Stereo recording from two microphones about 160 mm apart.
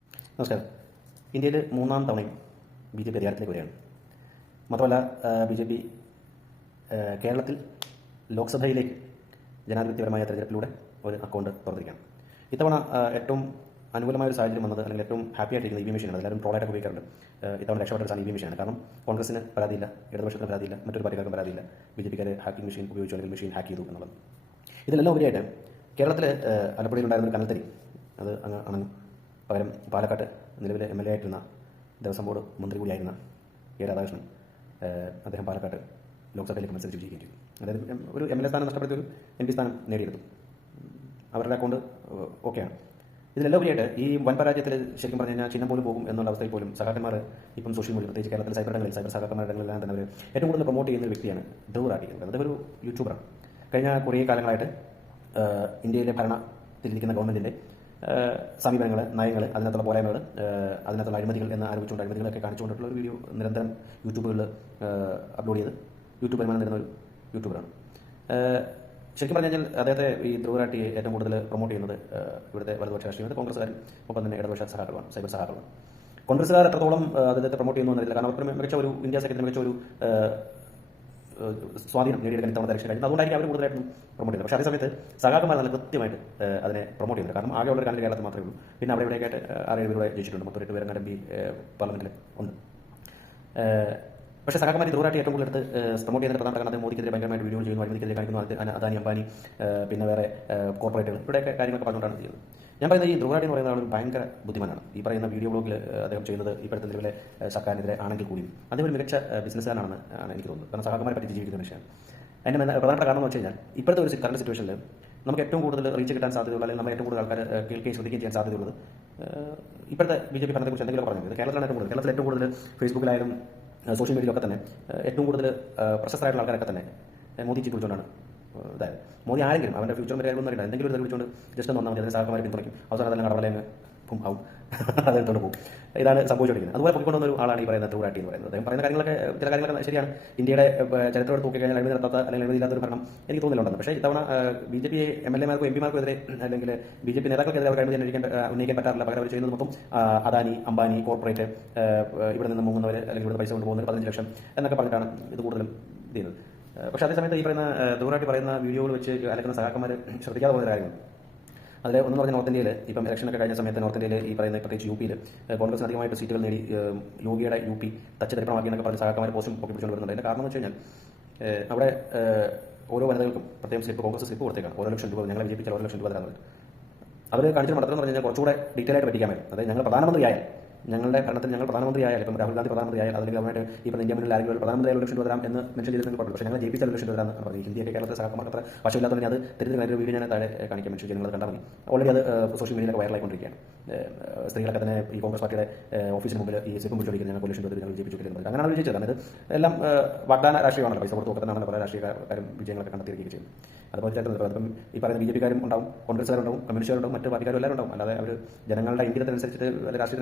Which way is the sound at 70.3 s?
15° right (ahead or behind).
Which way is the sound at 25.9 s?
60° left (ahead or behind).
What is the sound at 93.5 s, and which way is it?
Speech, 15° right (ahead or behind).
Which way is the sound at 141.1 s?
15° right (ahead or behind).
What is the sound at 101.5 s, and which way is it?
Speech, 15° right (ahead or behind).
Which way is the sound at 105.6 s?
15° right (ahead or behind).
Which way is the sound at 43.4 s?
15° right (ahead or behind).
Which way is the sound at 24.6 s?
15° right (ahead or behind).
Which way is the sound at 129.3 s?
15° right (ahead or behind).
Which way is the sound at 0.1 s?
15° right (ahead or behind).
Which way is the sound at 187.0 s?
15° right (ahead or behind).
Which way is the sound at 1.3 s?
15° right (ahead or behind).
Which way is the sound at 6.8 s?
15° right (ahead or behind).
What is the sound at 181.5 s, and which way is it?
A man's voice, 15° right (ahead or behind).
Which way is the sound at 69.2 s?
15° right (ahead or behind).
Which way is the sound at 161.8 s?
15° right (ahead or behind).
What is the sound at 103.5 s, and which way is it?
Speech, 15° right (ahead or behind).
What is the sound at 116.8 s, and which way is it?
A man's voice, 20° right (ahead or behind).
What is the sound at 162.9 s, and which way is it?
A man's voice, 15° right (ahead or behind).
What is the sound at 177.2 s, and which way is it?
A man's voice, 15° right (ahead or behind).